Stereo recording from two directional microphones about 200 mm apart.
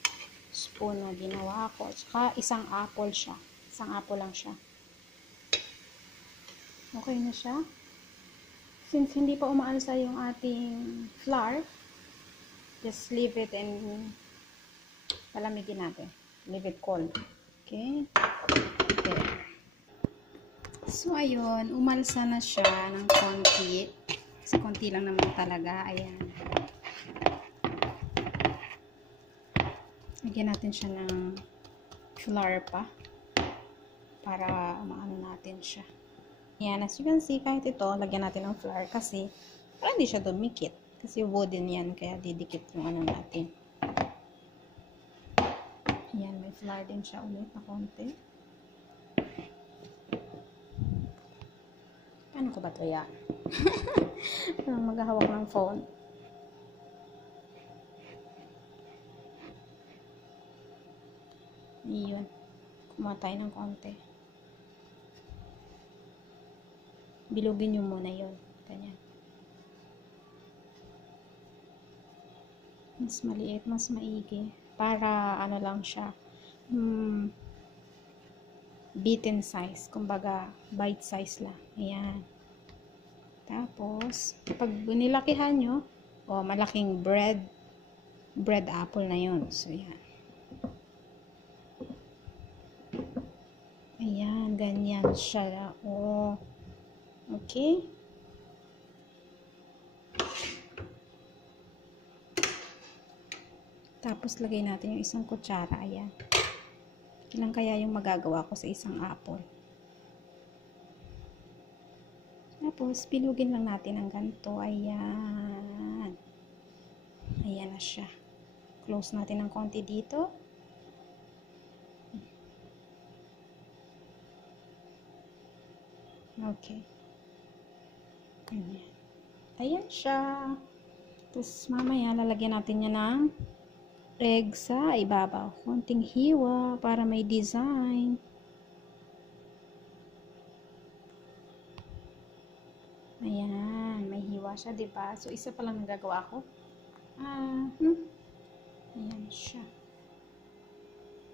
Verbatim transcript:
spoon na ginawa ko. At saka isang apple siya. Isang apple lang siya. Okay na siya. Since hindi pa umaalsa yung ating flour, just leave it and palamigin natin. Leave it cold. Okay? Okay. So, ayun. Umalsa na siya ng konti. Kasi konti lang naman talaga. Ayan. Lagyan natin siya ng flour pa. Para maano natin siya. Ayan. As you can see, kahit ito, lagyan natin ng flour kasi para hindi siya dumikit. Kasi wooden yan. Kaya didikit yung ano natin. Ayan. May flour din siya ulit na konti. Ano ko ba ito yan? Maghahawak ng phone. Iyon. Kumatay ng konti. Bilugin nyo muna yun. Ganyan. Mas maliit, mas maigi. Para ano lang siya. Hmm. Beaten size. Kumbaga, bite size lang. Ayan. Tapos, pag nilakihan nyo, o oh, malaking bread, bread apple na yun. So, yan. Ayan, ganyan siya. O, oh. Okay. Tapos, lagay natin yung isang kutsara. Ayan. Ilang kaya yung magagawa ko sa isang apple. Tapos, pilugin lang natin ang ganito. Ayan. Ayan na siya. Close natin ng konti dito. Okay. Ayan. Ayan siya. Tapos, mamaya, lalagyan natin niya ng egg sa ibabaw. Konting hiwa para may design. Ayan. May hiwa siya, diba? So, isa pa lang nagagawa ko. Ah, hmm. Ayan siya.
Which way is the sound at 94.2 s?
25° left (ahead or behind).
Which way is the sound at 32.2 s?
40° left (ahead or behind).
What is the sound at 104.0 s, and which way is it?
A woman's voice, 30° left (ahead or behind).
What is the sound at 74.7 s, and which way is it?
A woman's voice, 25° left (ahead or behind).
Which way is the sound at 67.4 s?
30° left (ahead or behind).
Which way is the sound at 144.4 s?
10° left (ahead or behind).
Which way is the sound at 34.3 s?
40° left (ahead or behind).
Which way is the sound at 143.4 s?
15° left (ahead or behind).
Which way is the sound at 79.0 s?
25° left (ahead or behind).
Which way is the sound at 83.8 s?
30° left (ahead or behind).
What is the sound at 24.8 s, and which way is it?
Speech, 45° left (ahead or behind).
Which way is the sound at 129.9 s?
20° left (ahead or behind).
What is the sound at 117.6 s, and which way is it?
A woman's voice, 25° left (ahead or behind).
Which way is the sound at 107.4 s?
30° left (ahead or behind).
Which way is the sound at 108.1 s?
25° left (ahead or behind).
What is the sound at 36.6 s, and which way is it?
A woman's voice, 30° left (ahead or behind).